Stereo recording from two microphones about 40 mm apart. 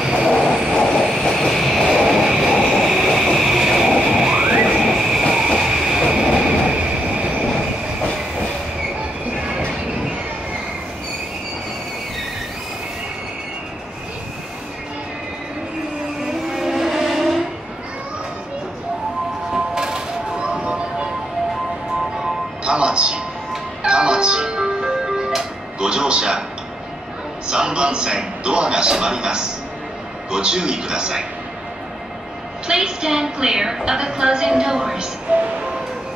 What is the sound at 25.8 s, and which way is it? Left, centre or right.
A man's voice, right.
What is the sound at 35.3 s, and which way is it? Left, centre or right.
Speech, right.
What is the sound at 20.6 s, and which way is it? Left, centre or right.
Music, right.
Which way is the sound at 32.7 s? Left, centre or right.
Right.